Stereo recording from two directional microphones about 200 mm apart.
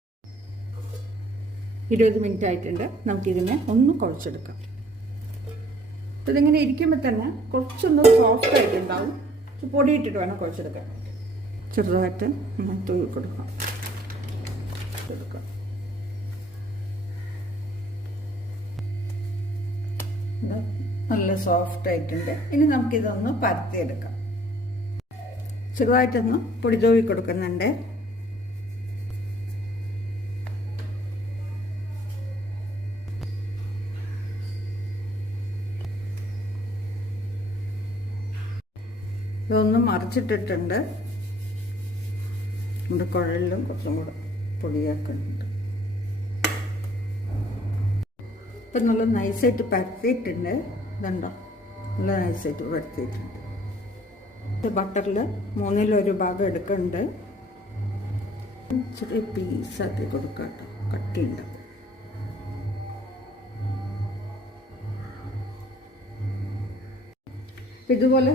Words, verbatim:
ഇരുപത് മിനിറ്റ് ആയിട്ടുണ്ട്. നമുക്കിതിനെ ഒന്ന് കുഴച്ചെടുക്കാം. അപ്പോൾ ഇതിങ്ങനെ ഇരിക്കുമ്പോൾ തന്നെ കുറച്ചൊന്ന് സോഫ്റ്റ് ആയിട്ടുണ്ടാവും. പൊടിയിട്ടിട്ട് വേണം കുഴച്ചെടുക്കാൻ. ചെറുതായിട്ട് തൂവി കൊടുക്കാം. എടുക്കാം നല്ല സോഫ്റ്റ് ആയിട്ടുണ്ട്. ഇനി നമുക്കിതൊന്ന് പരത്തിയെടുക്കാം. ചെറുതായിട്ടൊന്ന് പൊടി തൂവി കൊടുക്കുന്നുണ്ട്. ഇതൊന്ന് മറിച്ചിട്ടിട്ടുണ്ട്. നമ്മുടെ കുഴലിലും കുറച്ചും കൂടെ പൊടിയാക്കുന്നുണ്ട്. ഇപ്പം നല്ല നൈസായിട്ട് പരത്തിയിട്ടുണ്ട്. ഇതുണ്ടോ, നല്ല നൈസായിട്ട് പരത്തിയിട്ടുണ്ട്. ബട്ടറിൽ മൂന്നിലൊരു ഭാഗം എടുക്കുന്നുണ്ട്. ചെറിയ പീസാക്കി കൊടുക്കാം കേട്ടോ, കട്ടിയുണ്ട്. ഇതുപോലെ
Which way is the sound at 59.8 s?
60° left (ahead or behind).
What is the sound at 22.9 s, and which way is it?
A woman's voice, 40° left (ahead or behind).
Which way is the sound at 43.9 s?
55° left (ahead or behind).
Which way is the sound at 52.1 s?
45° left (ahead or behind).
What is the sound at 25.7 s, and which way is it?
A woman's voice, 45° left (ahead or behind).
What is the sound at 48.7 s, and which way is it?
A woman's voice, 40° left (ahead or behind).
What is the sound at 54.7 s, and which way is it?
A woman's voice, 35° left (ahead or behind).